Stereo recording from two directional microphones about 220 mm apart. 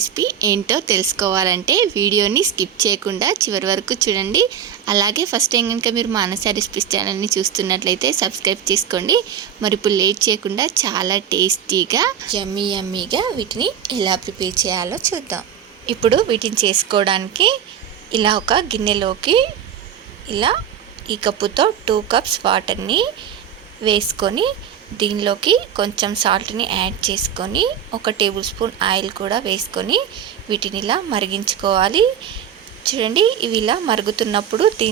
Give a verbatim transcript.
Recipe ఏంటో తెలుసుకోవాలంటే వీడియోని స్కిప్ చేయకుండా చివరి వరకు చూడండి. అలాగే ఫస్ట్ టైం కనుక మీరు మానస రెసిపీస్ ఛానల్ని చూస్తున్నట్లయితే సబ్స్క్రైబ్ చేసుకోండి. మరి ఇప్పుడు లేట్ చేయకుండా చాలా టేస్టీగా యమ్మీ యమ్మీగా వీటిని ఎలా ప్రిపేర్ చేయాలో చూద్దాం. ఇప్పుడు వీటిని చేసుకోవడానికి ఇలా ఒక గిన్నెలోకి ఇలా ఈ కప్పుతో టూ కప్స్ వాటర్ని వేసుకొని దీనిలోకి కొంచెం సాల్ట్ని యాడ్ చేసుకొని ఒక టేబుల్ స్పూన్ ఆయిల్ కూడా వేసుకొని వీటిని ఇలా మరిగించుకోవాలి. చూడండి, ఇవి ఇలా మరుగుతున్నప్పుడు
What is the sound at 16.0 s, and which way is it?
Speech, 25° right (ahead or behind).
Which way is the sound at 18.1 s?
20° right (ahead or behind).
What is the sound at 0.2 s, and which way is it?
A woman's voice, 15° right (ahead or behind).